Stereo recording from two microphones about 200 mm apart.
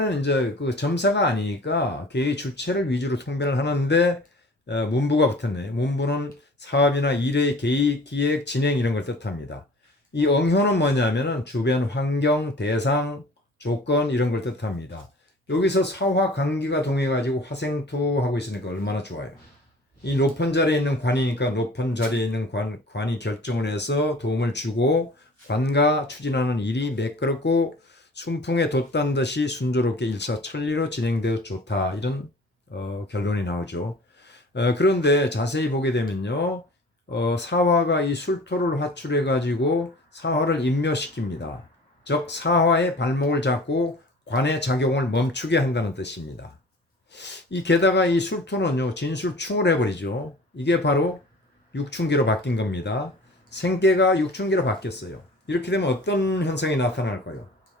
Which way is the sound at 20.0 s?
60° left (ahead or behind).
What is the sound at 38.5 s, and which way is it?
Speech, 60° left (ahead or behind).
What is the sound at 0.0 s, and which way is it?
Speech, 60° left (ahead or behind).